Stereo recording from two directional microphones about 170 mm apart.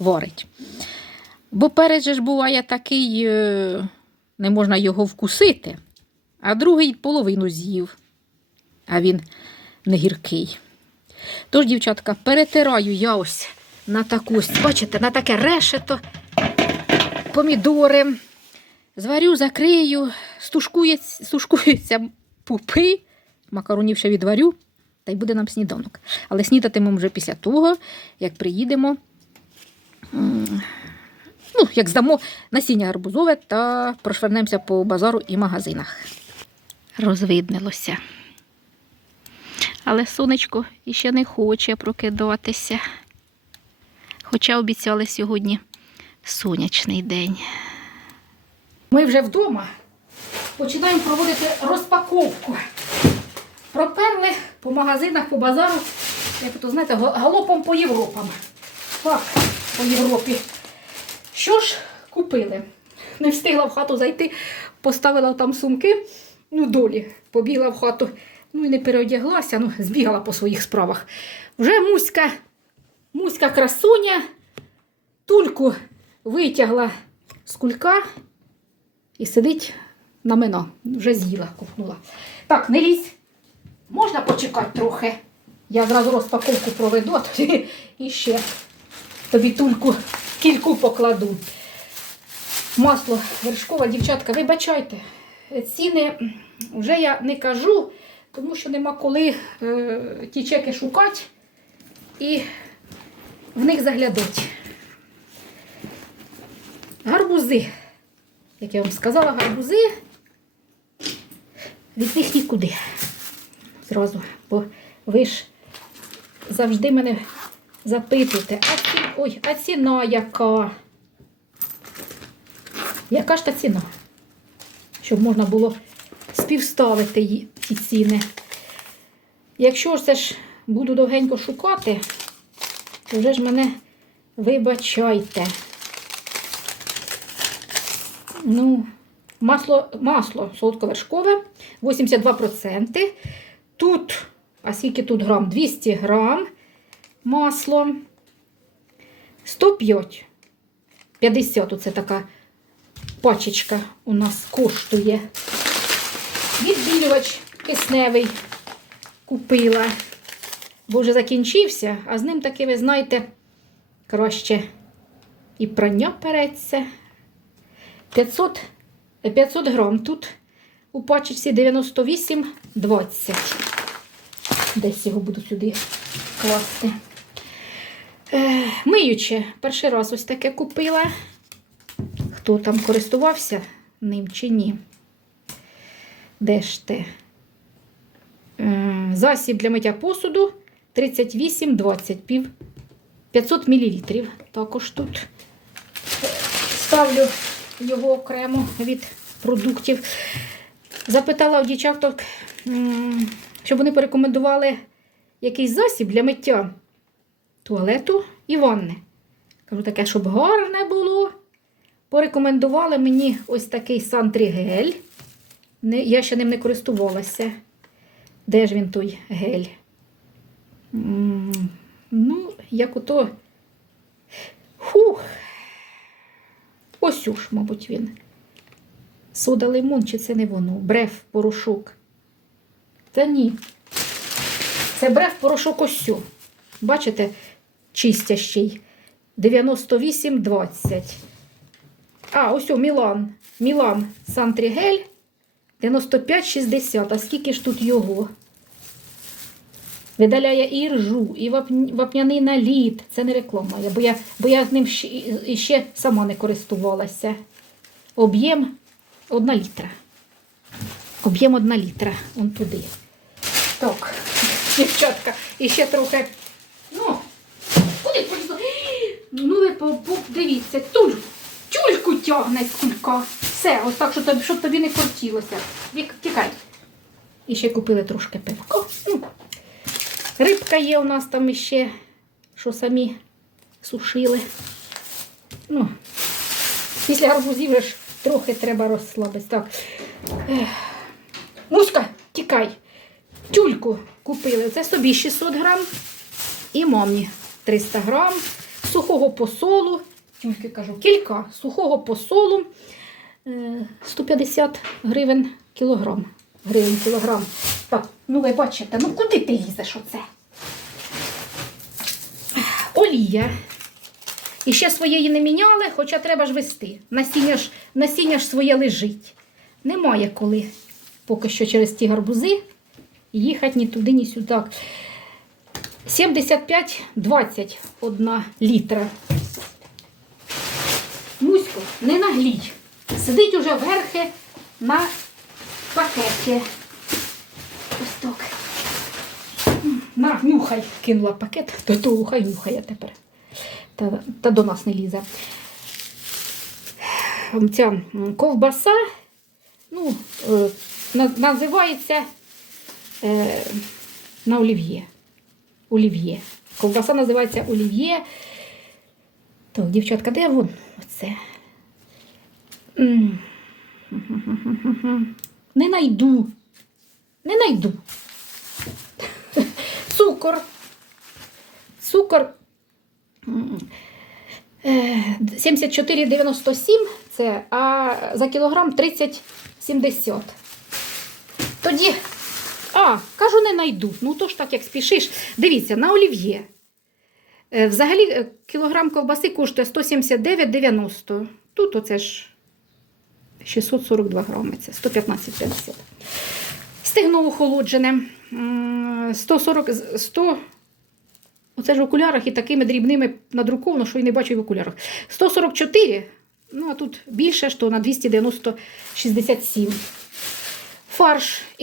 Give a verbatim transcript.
варить. Бо перець же ж буває такий, не можна його вкусити, а другий половину з'їв, а він не гіркий. Тож, дівчатка, перетираю я ось на таку, бачите, на таке решето помідори. Зварю, закрию, стушкується, стушкуються пупи, макаронів ще відварю, та й буде нам сніданок. Але снідатимемо вже після того, як приїдемо, ну, як здамо насіння гарбузове та прошвернемося по базару і магазинах. Розвиднилося. Але сонечко іще не хоче прокидатися. Хоча обіцяли сьогодні сонячний день. Ми вже вдома починаємо проводити розпаковку. Проперли по магазинах, по базару, як то, знаєте, галопом по Європам. Так, по Європі. Що ж купили? Не встигла в хату зайти, поставила там сумки, ну долі, побігла в хату, ну і не переодяглася, ну збігала по своїх справах. Вже Муська, Муська красуня, тульку витягла з кулька і сидить на мене. Вже з'їла, ковтнула. Так, не лізь. Можна почекати трохи? Я зразу розпаковку проведу, а тоді і ще тобі тульку кільку покладу. Масло вершкове, дівчатка, вибачайте. Ціни вже я не кажу, тому що нема коли е, ті чеки шукати і в них заглядати. Гарбузи. Як я вам сказала, гарбузи, від них нікуди. Зразу, бо ви ж завжди мене запитуєте, а, ці... Ой, а ціна яка? Яка ж та ціна? Щоб можна було співставити ці ціни. Якщо ж це ж буду довгенько шукати, то вже ж мене вибачайте. Ну, масло, масло солодковершкове, вісімдесят два відсотки. Тут, а скільки тут грам? двісті грам масло. сто п'ять. п'ятдесят, оце така пачечка у нас коштує. Відбілювач кисневий купила, бо вже закінчився, а з ним таки, ви знаєте, краще і прання переться. п'ятсот, п'ятсот грам, тут у пачечці дев'яносто вісім двадцять. Десь його буду сюди класти. Е, миюче, перший раз ось таке купила. Хто там користувався ним чи ні? Де ж те? Е, засіб для миття посуду тридцять вісім двадцять, пів, п'ятсот мілілітрів. Також тут ставлю його окремо від продуктів. Запитала у дівчаток, щоб вони порекомендували якийсь засіб для миття туалету і ванни. Кажу, таке, щоб гарне було. Порекомендували мені ось такий Сантрі-гель. Я ще ним не користувалася. Де ж він той гель? Ну, як ото... Фух! Ось уж, мабуть, він. Сода лимон, чи це не воно? Бреф, порошок. Та ні. Це бреф, порошок ось. Бачите? Чистящий. дев'яносто вісім двадцять. А, ось о, Мілан. Мілан Сантрі-гель. дев'яносто п'ять шістдесят. А скільки ж тут його? Видаляє і ржу, і вапняний наліт. Це не реклама, бо я, бо я з ним ще, ще сама не користувалася. Об'єм одна літра. Об'єм одна літра. Вон туди. Так, дівчатка, і ще трохи. Ну, куди просто? Ну, ви дивіться, тульку, тюльку тягне з кулька. Все, ось так, щоб тобі, щоб тобі не хотілося. Тікай. І ще купили трошки пивка. Ну, рибка є у нас там іще, що самі сушили. Ну, після гарбузів вже ж трохи треба розслабитися. Так. Муська, тікай. Тюльку купили. Це собі шістсот грам і мамі триста грам. Сухого посолу, тюльки кажу, кілька сухого посолу. сто п'ятдесят гривень кілограм. Гривень кілограм. Так, ну ви бачите, ну куди ти лізеш оце? Олія. І ще своєї не міняли, хоча треба ж вести. Насіння ж, насіння ж своє лежить. Немає коли поки що через ті гарбузи їхати ні туди, ні сюди. Так. сімдесят п'ять двадцять одна літра. Мусько, не наглій. Сидить уже верхи на пакеті. Ось так. На, нюхай. Кинула пакет, то то хай нюхає тепер. Та, та до нас не лізе. Ця ковбаса, ну, називається е, на олів'є. Олів'є. Ковбаса називається олів'є. Так, дівчатка, де вон? Оце. Не найду. Не найду. Цукор. Цукор сімдесят чотири дев'яносто сім, це, а за кілограм тридцять сімдесят. Тоді, а, кажу, не найду. Ну, то ж так, як спішиш. Дивіться, на олів'є. Взагалі, кілограм ковбаси коштує сто сімдесят дев'ять дев'яносто. Тут оце ж шістсот сорок два грами, це сто п'ятнадцять п'ятдесят. Стегно охолоджене. сто сорок, сто, оце ж в окулярах і такими дрібними надруковано, що і не бачу в окулярах. сто сорок чотири, ну а тут більше, що на двісті дев'яносто шістдесят сім. Фарш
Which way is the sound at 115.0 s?
40° right (ahead or behind).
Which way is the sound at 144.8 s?
35° right (ahead or behind).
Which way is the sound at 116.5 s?
30° right (ahead or behind).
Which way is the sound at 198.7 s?
45° right (ahead or behind).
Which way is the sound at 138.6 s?
35° right (ahead or behind).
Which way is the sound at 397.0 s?
50° right (ahead or behind).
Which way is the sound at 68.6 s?
65° right (ahead or behind).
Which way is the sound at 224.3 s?
45° right (ahead or behind).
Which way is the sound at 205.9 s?
45° right (ahead or behind).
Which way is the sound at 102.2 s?
55° right (ahead or behind).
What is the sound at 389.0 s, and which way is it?
Speech, 50° right (ahead or behind).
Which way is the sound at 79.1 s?
25° right (ahead or behind).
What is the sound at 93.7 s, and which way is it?
Speech, 30° right (ahead or behind).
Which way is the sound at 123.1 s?
35° right (ahead or behind).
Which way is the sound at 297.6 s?
45° right (ahead or behind).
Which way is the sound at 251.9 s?
35° right (ahead or behind).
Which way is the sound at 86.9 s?
20° right (ahead or behind).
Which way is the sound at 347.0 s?
45° right (ahead or behind).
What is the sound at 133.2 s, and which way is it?
Speech, 40° right (ahead or behind).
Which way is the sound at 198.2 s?
30° right (ahead or behind).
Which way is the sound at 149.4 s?
40° right (ahead or behind).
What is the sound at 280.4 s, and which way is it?
Speech, 45° right (ahead or behind).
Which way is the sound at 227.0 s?
40° right (ahead or behind).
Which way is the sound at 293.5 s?
35° right (ahead or behind).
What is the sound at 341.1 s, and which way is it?
A woman's voice, 45° right (ahead or behind).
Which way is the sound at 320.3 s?
45° right (ahead or behind).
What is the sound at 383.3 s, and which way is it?
Speech, 20° right (ahead or behind).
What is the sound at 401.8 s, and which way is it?
Speech, 45° right (ahead or behind).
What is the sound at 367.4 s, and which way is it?
A woman's voice, 35° right (ahead or behind).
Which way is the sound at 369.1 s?
25° right (ahead or behind).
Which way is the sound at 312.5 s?
35° right (ahead or behind).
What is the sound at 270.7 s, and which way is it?
Speech, centre (ahead or behind).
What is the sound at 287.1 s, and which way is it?
A woman's voice, 25° right (ahead or behind).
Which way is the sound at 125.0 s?
35° right (ahead or behind).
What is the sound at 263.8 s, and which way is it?
Speech, 15° right (ahead or behind).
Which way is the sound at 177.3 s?
40° right (ahead or behind).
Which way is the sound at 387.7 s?
50° right (ahead or behind).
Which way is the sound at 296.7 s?
50° right (ahead or behind).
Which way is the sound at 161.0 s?
40° right (ahead or behind).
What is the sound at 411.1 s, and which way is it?
A woman's voice, 45° right (ahead or behind).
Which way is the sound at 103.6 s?
55° right (ahead or behind).